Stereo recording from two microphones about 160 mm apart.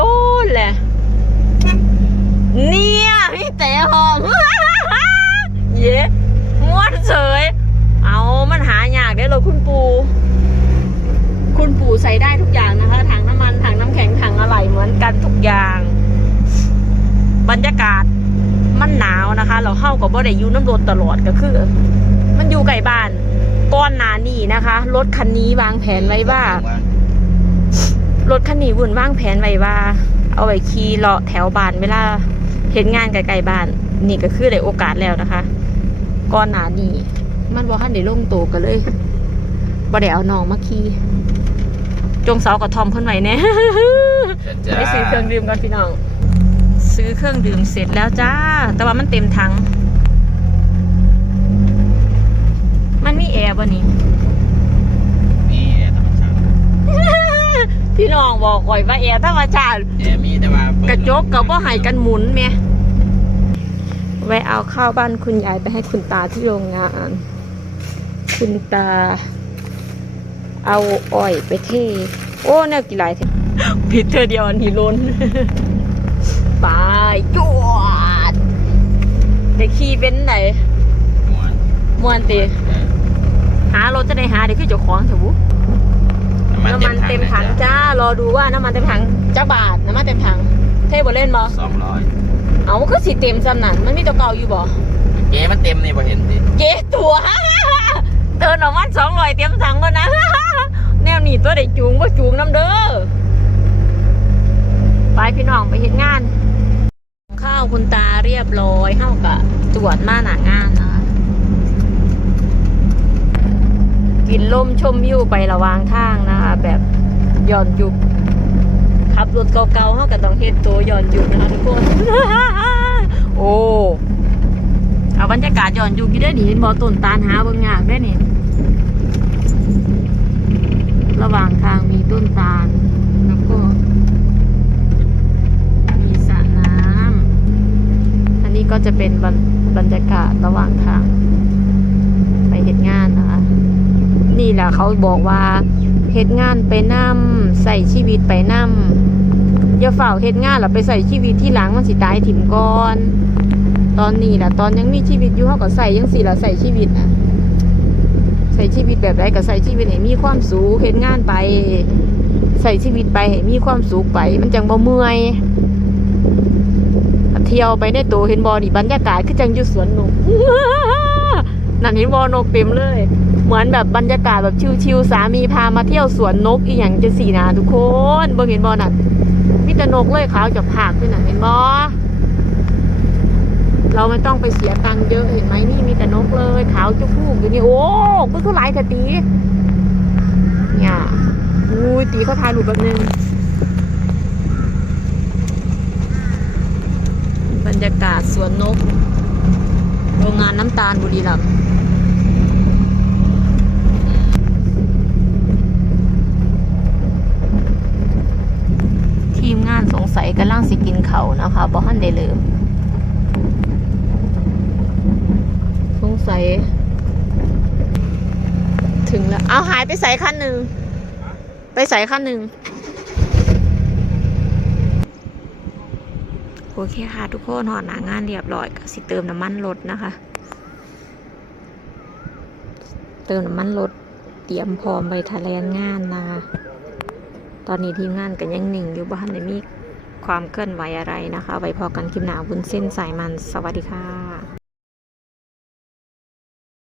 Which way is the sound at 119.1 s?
50° left (ahead or behind).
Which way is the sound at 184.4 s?
25° left (ahead or behind).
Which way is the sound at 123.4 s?
10° right (ahead or behind).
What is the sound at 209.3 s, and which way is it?
Speech, centre (ahead or behind).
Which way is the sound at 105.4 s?
15° right (ahead or behind).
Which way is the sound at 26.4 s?
15° right (ahead or behind).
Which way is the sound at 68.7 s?
50° right (ahead or behind).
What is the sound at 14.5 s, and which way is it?
Vehicle, 30° left (ahead or behind).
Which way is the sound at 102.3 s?
25° left (ahead or behind).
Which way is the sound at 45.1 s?
25° left (ahead or behind).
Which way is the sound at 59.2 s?
Centre (ahead or behind).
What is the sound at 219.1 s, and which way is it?
Speech, centre (ahead or behind).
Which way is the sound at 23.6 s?
5° right (ahead or behind).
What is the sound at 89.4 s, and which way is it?
Speech, 30° left (ahead or behind).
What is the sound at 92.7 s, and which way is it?
Speech, 25° left (ahead or behind).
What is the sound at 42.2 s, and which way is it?
Speech, 5° right (ahead or behind).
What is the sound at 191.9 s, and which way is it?
Speech, 15° right (ahead or behind).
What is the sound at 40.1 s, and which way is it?
Speech, 25° right (ahead or behind).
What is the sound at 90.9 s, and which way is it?
Speech, 35° left (ahead or behind).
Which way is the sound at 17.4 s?
5° right (ahead or behind).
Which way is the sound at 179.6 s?
5° right (ahead or behind).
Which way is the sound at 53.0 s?
15° left (ahead or behind).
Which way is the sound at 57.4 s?
45° left (ahead or behind).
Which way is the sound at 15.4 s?
Centre (ahead or behind).